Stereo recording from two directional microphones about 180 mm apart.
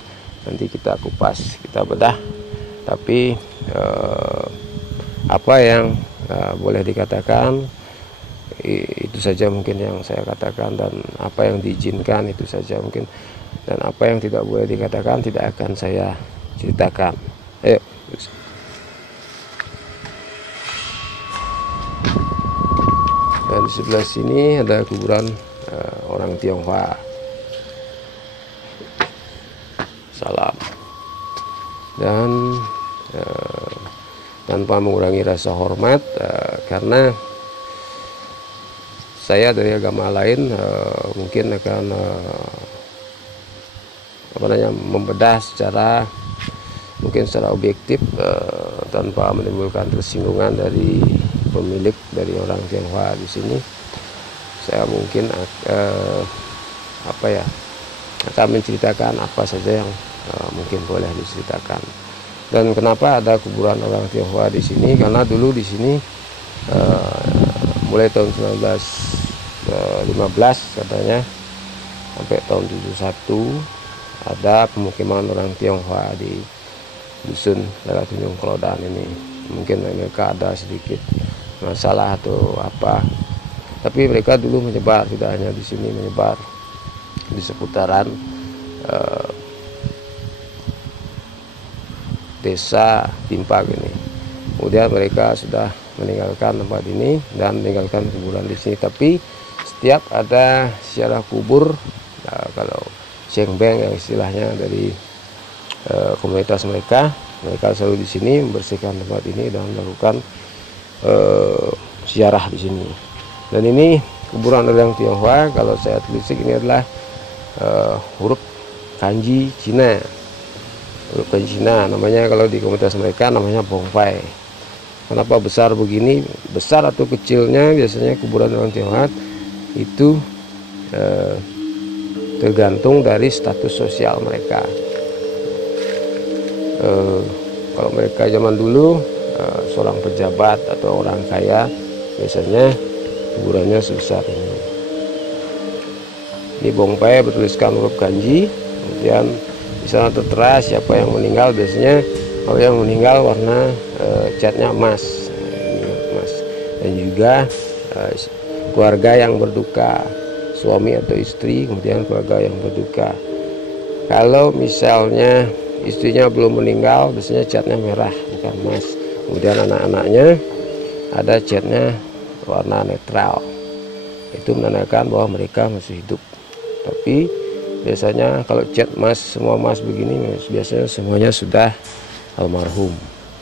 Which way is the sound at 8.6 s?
55° left (ahead or behind).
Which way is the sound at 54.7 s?
50° left (ahead or behind).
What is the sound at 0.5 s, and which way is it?
Speech, 40° left (ahead or behind).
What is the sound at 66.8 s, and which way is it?
Speech, 45° left (ahead or behind).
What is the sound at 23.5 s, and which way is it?
Speech, 55° left (ahead or behind).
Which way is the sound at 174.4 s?
50° left (ahead or behind).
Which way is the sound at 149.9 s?
45° left (ahead or behind).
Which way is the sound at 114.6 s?
50° left (ahead or behind).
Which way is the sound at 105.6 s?
45° left (ahead or behind).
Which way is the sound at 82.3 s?
45° left (ahead or behind).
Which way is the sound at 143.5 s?
45° left (ahead or behind).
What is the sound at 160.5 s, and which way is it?
Speech, 55° left (ahead or behind).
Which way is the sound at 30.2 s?
45° left (ahead or behind).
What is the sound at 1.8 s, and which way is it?
Speech, 40° left (ahead or behind).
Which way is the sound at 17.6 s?
60° left (ahead or behind).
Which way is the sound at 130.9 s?
60° left (ahead or behind).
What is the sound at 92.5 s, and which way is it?
Speech, 55° left (ahead or behind).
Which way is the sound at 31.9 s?
60° left (ahead or behind).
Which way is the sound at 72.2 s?
40° left (ahead or behind).